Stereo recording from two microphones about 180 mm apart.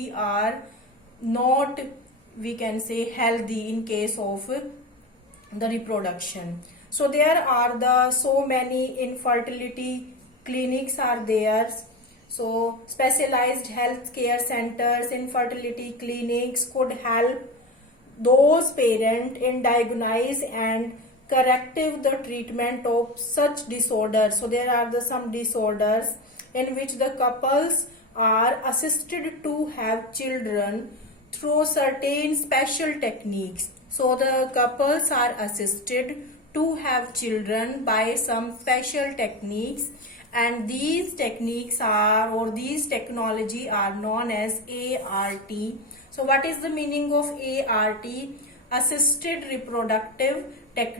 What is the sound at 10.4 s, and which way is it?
A woman's voice, 50° left (ahead or behind).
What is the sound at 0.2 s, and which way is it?
A woman's voice, 50° left (ahead or behind).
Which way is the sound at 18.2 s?
45° left (ahead or behind).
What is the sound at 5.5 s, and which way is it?
A woman's voice, 50° left (ahead or behind).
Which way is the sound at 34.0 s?
50° left (ahead or behind).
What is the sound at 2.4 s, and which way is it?
A woman's voice, 50° left (ahead or behind).